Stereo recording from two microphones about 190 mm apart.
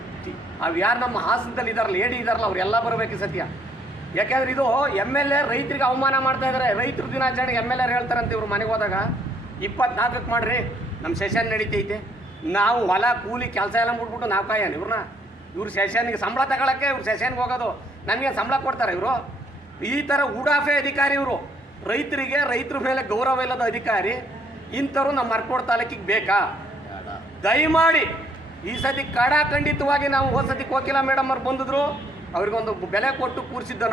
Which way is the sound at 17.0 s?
5° left (ahead or behind).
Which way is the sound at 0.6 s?
10° left (ahead or behind).